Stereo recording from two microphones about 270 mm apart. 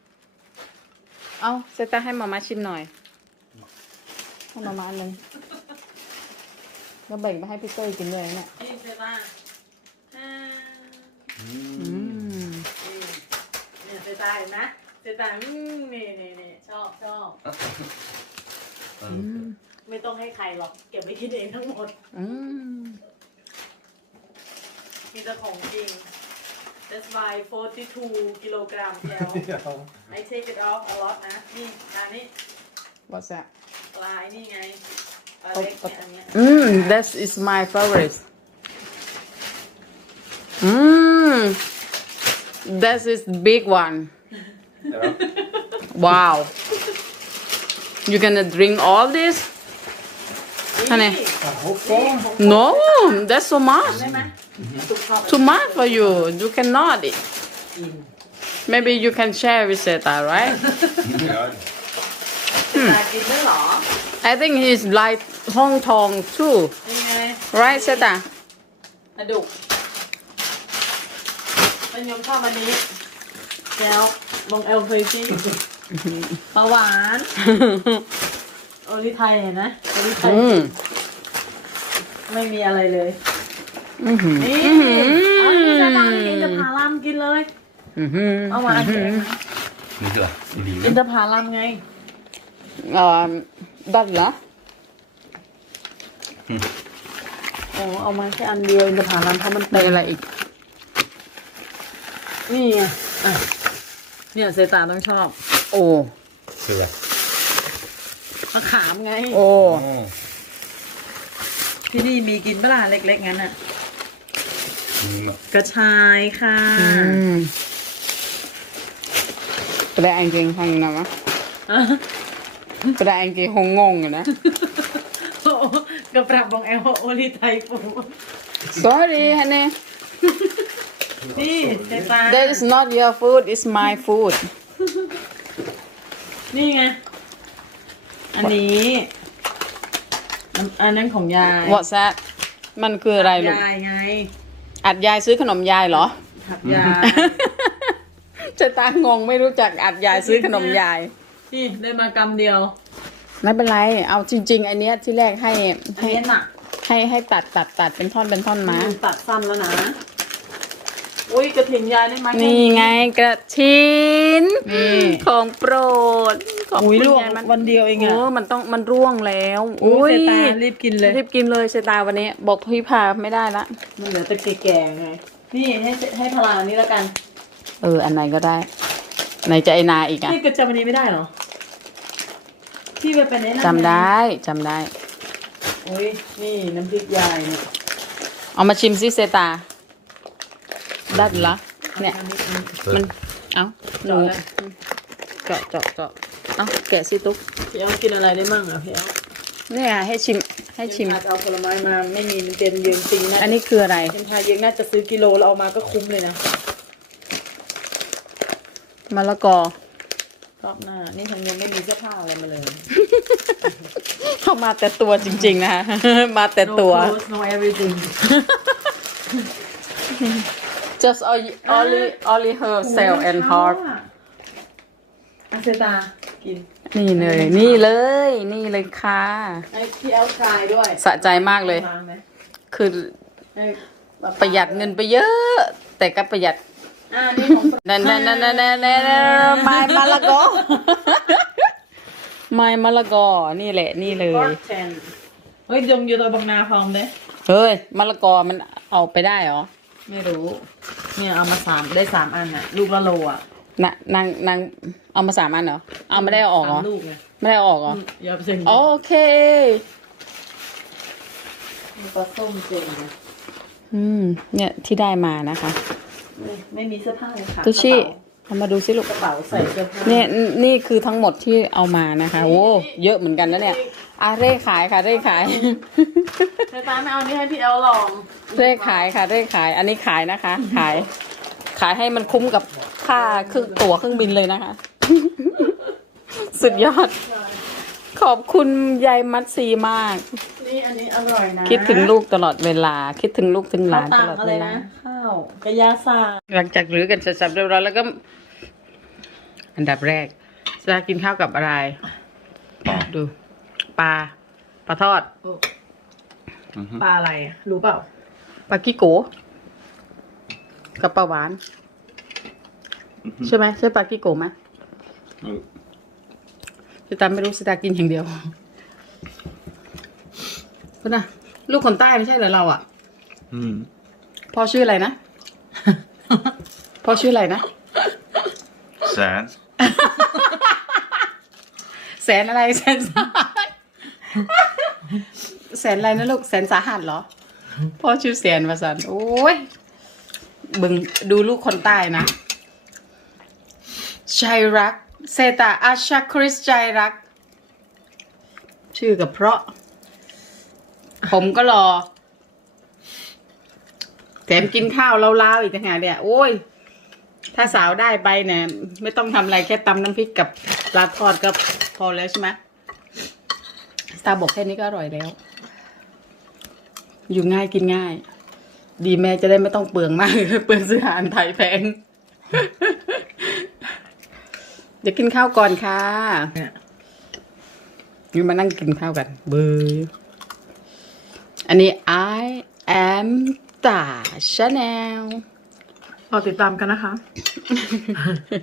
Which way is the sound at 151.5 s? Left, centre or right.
Left.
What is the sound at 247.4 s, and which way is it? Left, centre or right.
Speech, centre.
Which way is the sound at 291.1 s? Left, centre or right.
Right.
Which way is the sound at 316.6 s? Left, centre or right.
Centre.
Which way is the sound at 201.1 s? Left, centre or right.
Left.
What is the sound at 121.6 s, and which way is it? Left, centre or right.
Speech, centre.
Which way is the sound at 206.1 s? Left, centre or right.
Left.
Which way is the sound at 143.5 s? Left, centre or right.
Left.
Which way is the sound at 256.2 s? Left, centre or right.
Right.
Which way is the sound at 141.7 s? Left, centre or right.
Centre.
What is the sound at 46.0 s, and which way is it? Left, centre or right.
Speech, centre.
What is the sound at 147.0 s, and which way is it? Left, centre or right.
Music, centre.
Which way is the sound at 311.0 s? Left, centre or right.
Centre.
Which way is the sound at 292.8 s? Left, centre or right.
Centre.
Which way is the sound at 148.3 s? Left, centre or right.
Centre.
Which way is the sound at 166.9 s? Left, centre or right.
Left.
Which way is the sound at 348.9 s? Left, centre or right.
Centre.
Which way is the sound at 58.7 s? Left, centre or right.
Centre.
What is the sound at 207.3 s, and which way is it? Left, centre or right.
Crumpling, left.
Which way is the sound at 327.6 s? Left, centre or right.
Right.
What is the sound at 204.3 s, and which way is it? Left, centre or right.
Speech, left.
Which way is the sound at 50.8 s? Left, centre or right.
Centre.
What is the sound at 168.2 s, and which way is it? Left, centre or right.
Speech, centre.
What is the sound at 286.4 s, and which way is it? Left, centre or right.
A woman's voice, centre.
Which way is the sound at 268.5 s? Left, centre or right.
Centre.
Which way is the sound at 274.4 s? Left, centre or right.
Centre.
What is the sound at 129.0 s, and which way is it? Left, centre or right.
Speech, right.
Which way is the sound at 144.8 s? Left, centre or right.
Centre.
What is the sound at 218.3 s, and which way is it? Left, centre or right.
Speech, centre.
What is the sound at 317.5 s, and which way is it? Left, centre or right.
Speech, centre.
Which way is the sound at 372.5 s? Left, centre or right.
Centre.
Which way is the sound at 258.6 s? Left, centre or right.
Right.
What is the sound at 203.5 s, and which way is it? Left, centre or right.
Speech, centre.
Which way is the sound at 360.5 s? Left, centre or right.
Right.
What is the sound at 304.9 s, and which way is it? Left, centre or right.
A woman's voice, centre.